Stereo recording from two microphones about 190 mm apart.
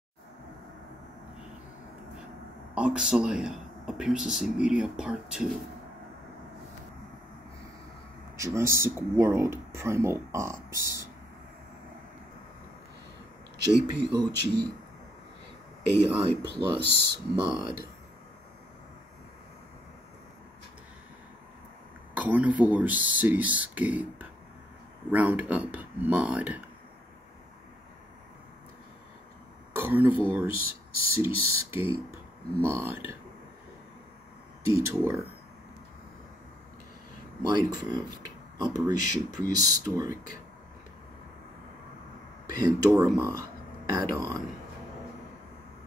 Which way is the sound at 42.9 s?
20° right (ahead or behind).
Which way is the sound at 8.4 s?
15° right (ahead or behind).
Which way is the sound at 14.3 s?
65° right (ahead or behind).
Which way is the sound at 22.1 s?
10° right (ahead or behind).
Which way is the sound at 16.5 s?
25° right (ahead or behind).